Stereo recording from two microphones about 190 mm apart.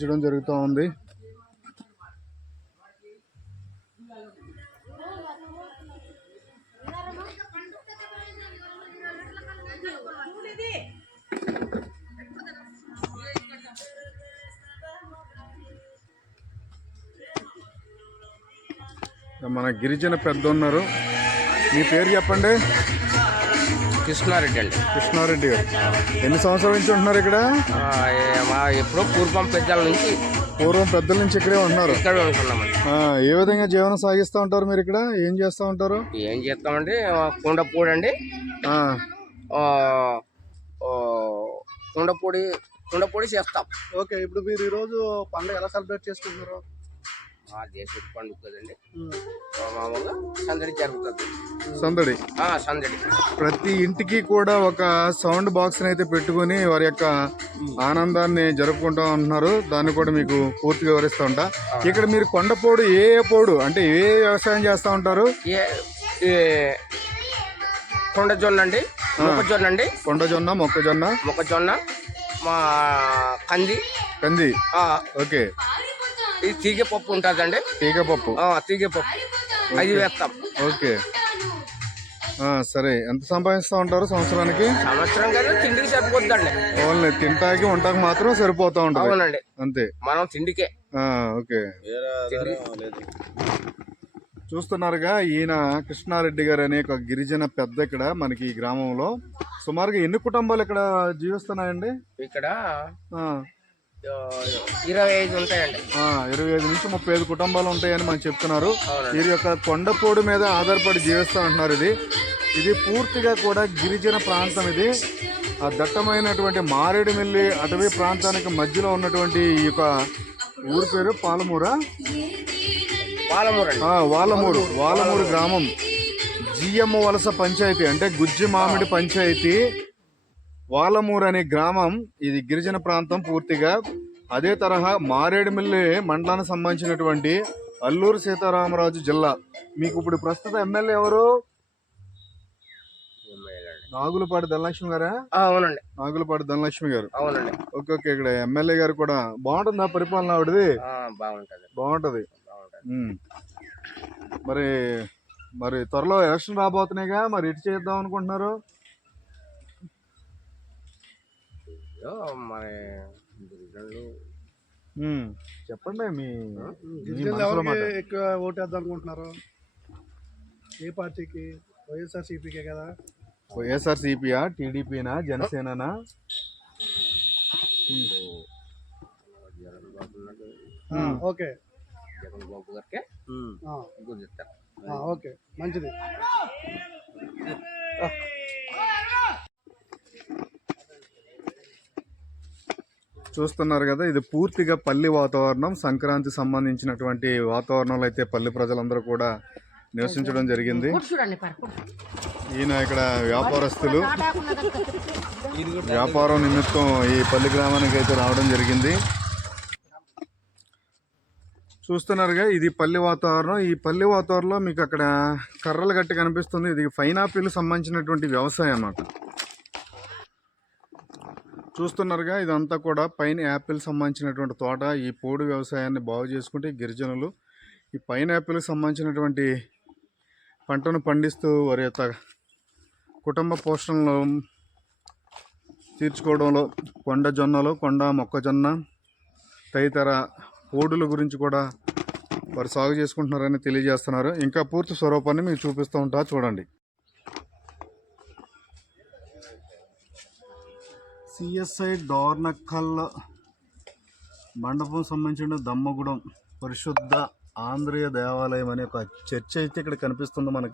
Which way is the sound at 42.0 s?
20° right (ahead or behind).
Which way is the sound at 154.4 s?
10° right (ahead or behind).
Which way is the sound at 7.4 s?
30° left (ahead or behind).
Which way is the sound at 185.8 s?
30° left (ahead or behind).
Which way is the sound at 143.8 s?
10° right (ahead or behind).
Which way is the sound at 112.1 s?
35° right (ahead or behind).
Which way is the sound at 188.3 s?
55° left (ahead or behind).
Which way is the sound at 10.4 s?
50° right (ahead or behind).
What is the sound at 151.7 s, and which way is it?
Speech, 10° right (ahead or behind).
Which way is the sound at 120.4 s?
50° right (ahead or behind).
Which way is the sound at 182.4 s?
5° left (ahead or behind).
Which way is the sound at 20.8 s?
55° left (ahead or behind).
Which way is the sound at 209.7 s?
35° right (ahead or behind).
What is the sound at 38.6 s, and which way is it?
Speech, 15° left (ahead or behind).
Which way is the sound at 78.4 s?
5° left (ahead or behind).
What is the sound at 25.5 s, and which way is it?
Speech, 45° left (ahead or behind).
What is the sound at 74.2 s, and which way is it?
Speech, 10° right (ahead or behind).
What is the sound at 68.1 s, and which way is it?
Speech, 10° left (ahead or behind).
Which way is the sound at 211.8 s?
10° left (ahead or behind).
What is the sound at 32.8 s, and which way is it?
Speech, 20° left (ahead or behind).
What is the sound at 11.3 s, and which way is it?
Music, 60° right (ahead or behind).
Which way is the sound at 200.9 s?
50° left (ahead or behind).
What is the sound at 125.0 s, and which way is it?
Music, 5° left (ahead or behind).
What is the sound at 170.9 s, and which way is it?
A man's voice, centre (ahead or behind).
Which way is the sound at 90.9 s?
10° right (ahead or behind).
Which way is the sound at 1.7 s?
65° right (ahead or behind).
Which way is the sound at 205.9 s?
10° right (ahead or behind).